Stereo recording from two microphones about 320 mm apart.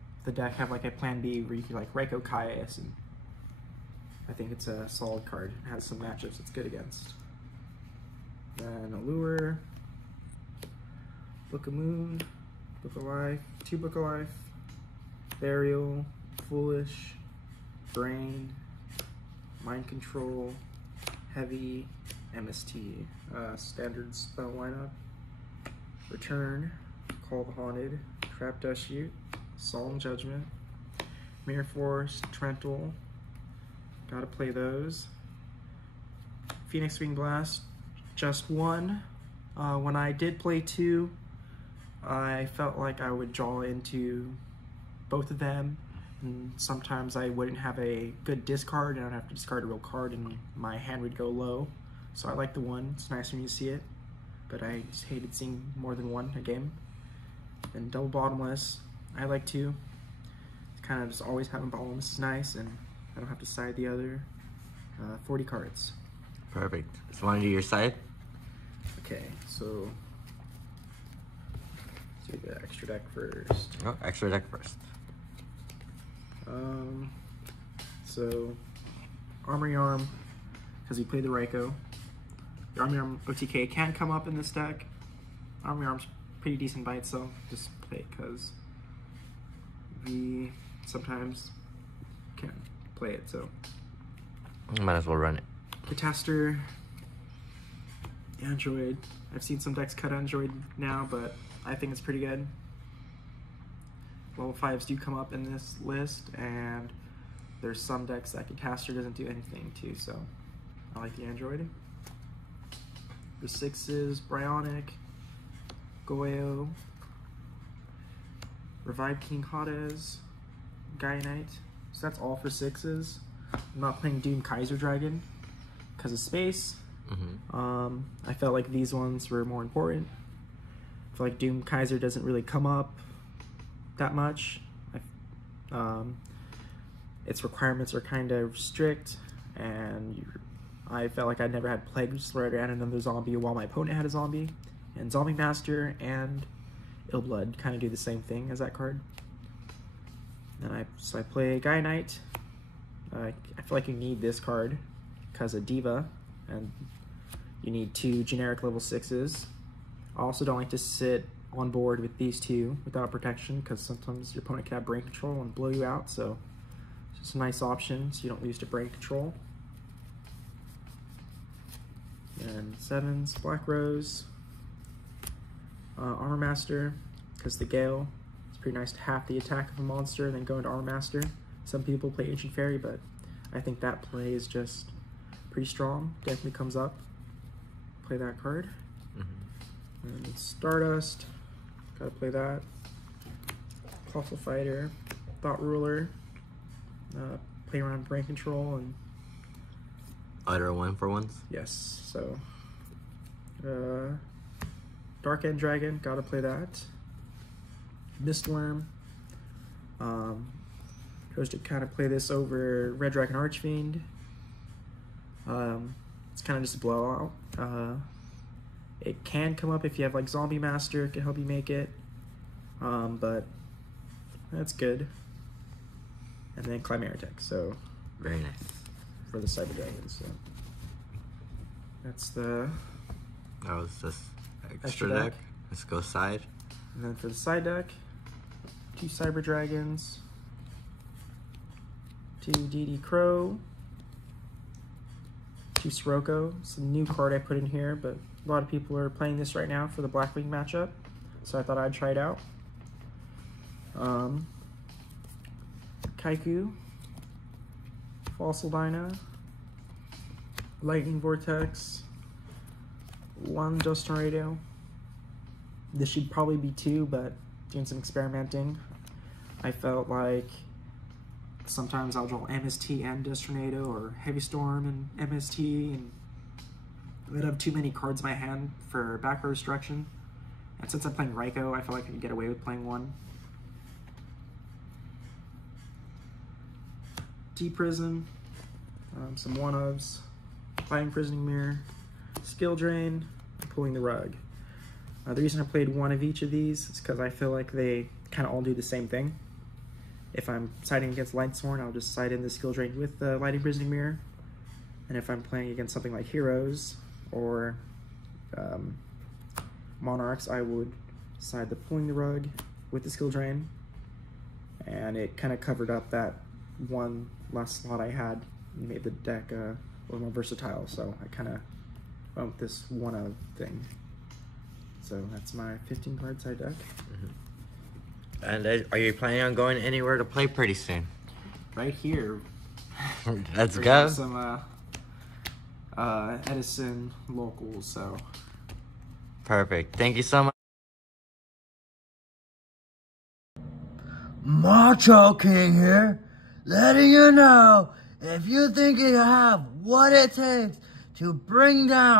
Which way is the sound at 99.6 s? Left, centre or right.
Centre.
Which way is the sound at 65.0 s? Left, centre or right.
Centre.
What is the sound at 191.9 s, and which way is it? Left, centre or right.
Speech, centre.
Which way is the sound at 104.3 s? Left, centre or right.
Centre.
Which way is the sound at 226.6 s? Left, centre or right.
Centre.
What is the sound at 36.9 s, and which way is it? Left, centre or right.
Speech, centre.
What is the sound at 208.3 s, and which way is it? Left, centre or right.
Speech, centre.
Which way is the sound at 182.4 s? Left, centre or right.
Centre.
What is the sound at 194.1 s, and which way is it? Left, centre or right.
Speech, centre.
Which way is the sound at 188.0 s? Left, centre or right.
Centre.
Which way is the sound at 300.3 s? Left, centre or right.
Centre.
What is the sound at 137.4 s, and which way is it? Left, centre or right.
Speech, centre.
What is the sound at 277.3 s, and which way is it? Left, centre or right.
Speech, centre.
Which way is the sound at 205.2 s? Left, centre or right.
Centre.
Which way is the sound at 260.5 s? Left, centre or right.
Centre.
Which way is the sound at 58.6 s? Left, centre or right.
Centre.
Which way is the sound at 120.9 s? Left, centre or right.
Centre.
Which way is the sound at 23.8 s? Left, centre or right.
Centre.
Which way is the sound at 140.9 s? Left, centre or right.
Centre.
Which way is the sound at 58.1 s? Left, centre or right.
Centre.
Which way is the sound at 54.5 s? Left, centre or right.
Centre.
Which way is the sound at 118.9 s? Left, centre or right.
Centre.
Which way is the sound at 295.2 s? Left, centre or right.
Centre.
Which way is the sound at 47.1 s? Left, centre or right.
Centre.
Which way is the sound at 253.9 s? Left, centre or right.
Centre.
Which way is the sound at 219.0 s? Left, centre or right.
Centre.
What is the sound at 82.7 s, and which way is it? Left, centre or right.
Speech, centre.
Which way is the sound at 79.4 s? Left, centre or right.
Centre.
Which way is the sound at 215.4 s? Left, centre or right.
Centre.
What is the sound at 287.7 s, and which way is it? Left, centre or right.
Speech, centre.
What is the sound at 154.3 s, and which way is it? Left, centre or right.
Speech, centre.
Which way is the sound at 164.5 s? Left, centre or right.
Centre.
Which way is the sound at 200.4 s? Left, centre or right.
Centre.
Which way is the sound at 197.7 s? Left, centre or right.
Centre.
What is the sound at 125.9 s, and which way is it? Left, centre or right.
Speech, centre.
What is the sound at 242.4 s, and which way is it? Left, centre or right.
Speech, centre.